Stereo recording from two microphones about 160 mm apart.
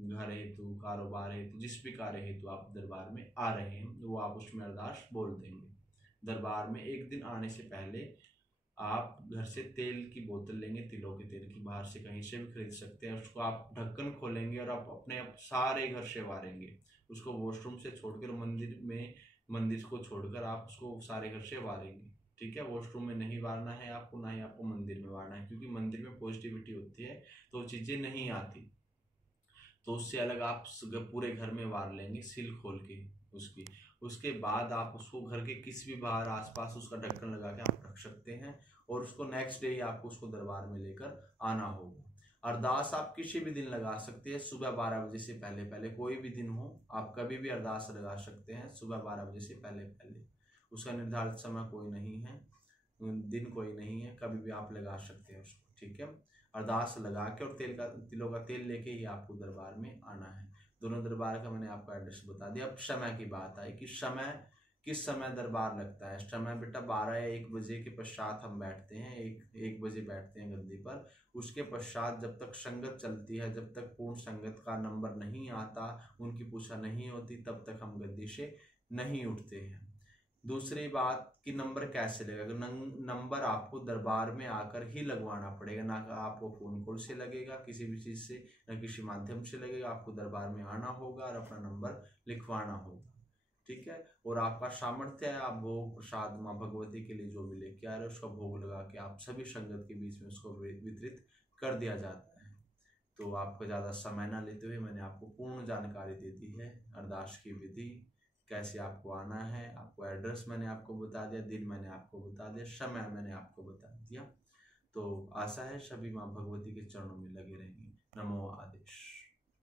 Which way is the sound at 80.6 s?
5° left (ahead or behind).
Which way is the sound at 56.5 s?
5° left (ahead or behind).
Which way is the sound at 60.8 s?
5° left (ahead or behind).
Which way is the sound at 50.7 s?
5° left (ahead or behind).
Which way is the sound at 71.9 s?
5° left (ahead or behind).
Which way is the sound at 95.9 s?
5° left (ahead or behind).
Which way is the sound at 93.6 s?
5° left (ahead or behind).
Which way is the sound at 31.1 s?
20° left (ahead or behind).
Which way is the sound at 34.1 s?
20° left (ahead or behind).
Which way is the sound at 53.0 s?
5° left (ahead or behind).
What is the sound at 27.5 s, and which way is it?
Speech, 20° left (ahead or behind).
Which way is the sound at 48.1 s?
5° left (ahead or behind).